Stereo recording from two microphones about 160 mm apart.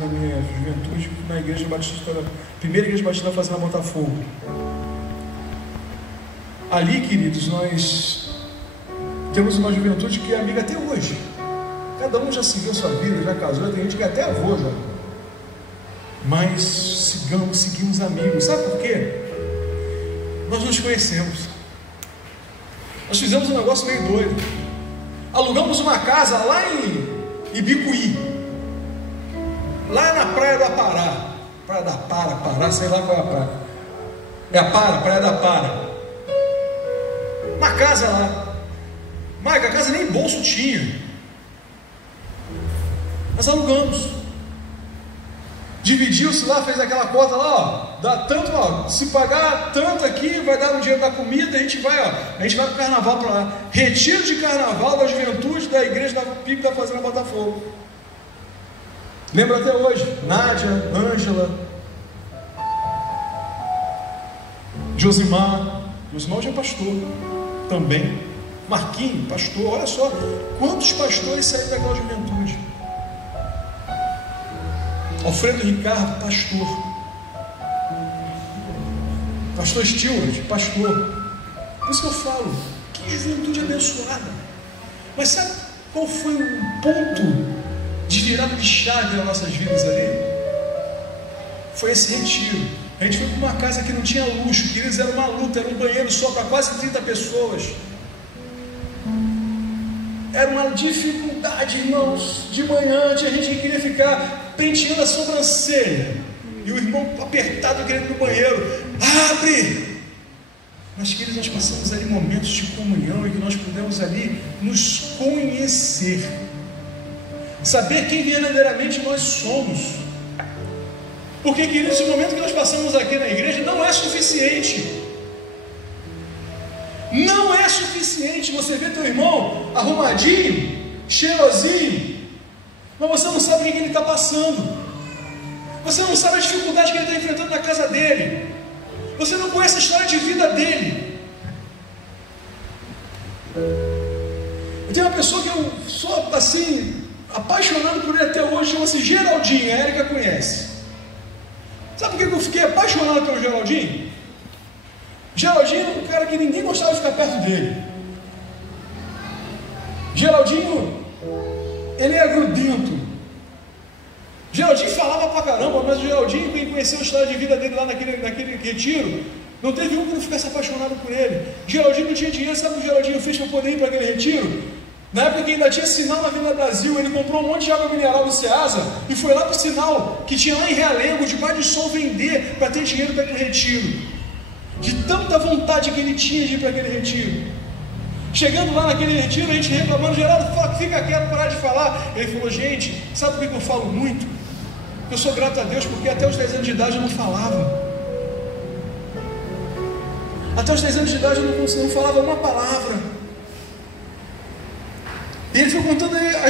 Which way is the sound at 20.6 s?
90° right.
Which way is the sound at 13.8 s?
25° right (ahead or behind).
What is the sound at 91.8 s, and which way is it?
A man's voice, 40° right (ahead or behind).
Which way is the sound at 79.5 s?
35° right (ahead or behind).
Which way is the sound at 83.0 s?
45° right (ahead or behind).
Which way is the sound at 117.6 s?
40° right (ahead or behind).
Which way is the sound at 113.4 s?
45° right (ahead or behind).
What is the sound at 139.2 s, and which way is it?
A man's voice, 45° right (ahead or behind).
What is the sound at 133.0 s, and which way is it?
A woman's voice, 35° right (ahead or behind).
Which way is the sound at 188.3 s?
40° right (ahead or behind).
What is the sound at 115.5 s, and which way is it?
Speech, 45° right (ahead or behind).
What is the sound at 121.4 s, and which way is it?
Speech, 50° right (ahead or behind).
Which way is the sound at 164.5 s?
45° right (ahead or behind).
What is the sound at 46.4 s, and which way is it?
A man's voice, 25° right (ahead or behind).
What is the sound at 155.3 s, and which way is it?
Speech, 40° right (ahead or behind).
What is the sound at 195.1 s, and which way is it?
A man's voice, 50° right (ahead or behind).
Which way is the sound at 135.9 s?
45° right (ahead or behind).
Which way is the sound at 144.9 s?
35° right (ahead or behind).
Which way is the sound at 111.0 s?
45° right (ahead or behind).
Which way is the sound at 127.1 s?
45° right (ahead or behind).